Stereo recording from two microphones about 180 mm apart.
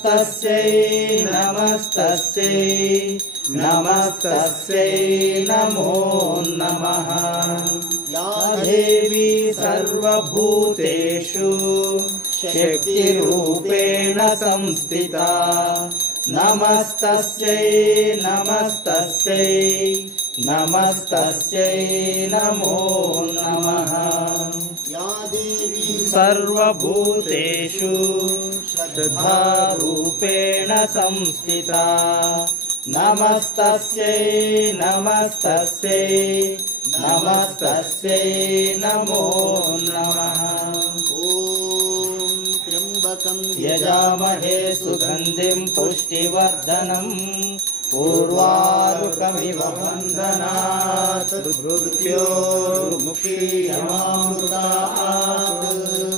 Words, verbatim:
तस्यै नमस्तस्यै नमस्तस्यै नमो नमः। या देवी सर्वभूतेषु शक्तिरूपेण संस्थिता नमस्तस्यै नमस्तस्यै नमस्तस्यै नमो नमः। या देवी सर्वभूतेषु श्रद्धारूपेण संस्थिता नमस्तस्यै नमस्तस्यै नमस्तस्यै नमो नमः। ॐ त्र्यम्बकं यजामहे सुगन्धिं पुष्टिवर्धनम् पूर्वारुकमिव बन्धनात् मृत्योर्मुक्षीयमामृतात्।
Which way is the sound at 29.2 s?
60° left (ahead or behind).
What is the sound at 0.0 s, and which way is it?
Music, 55° left (ahead or behind).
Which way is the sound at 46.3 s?
55° left (ahead or behind).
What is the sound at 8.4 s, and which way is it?
Music, 55° left (ahead or behind).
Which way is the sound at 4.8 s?
55° left (ahead or behind).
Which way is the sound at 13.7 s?
50° left (ahead or behind).